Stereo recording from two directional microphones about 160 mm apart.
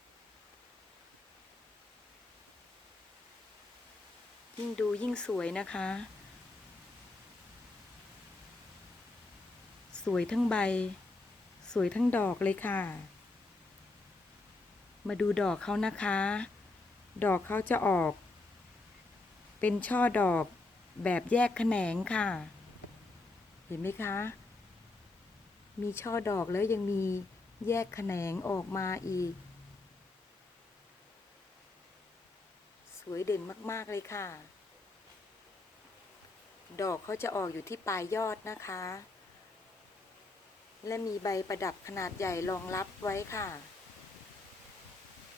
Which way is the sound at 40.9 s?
20° left (ahead or behind).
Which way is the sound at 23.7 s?
15° left (ahead or behind).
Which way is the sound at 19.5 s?
10° left (ahead or behind).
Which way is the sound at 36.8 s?
20° left (ahead or behind).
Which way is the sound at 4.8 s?
5° left (ahead or behind).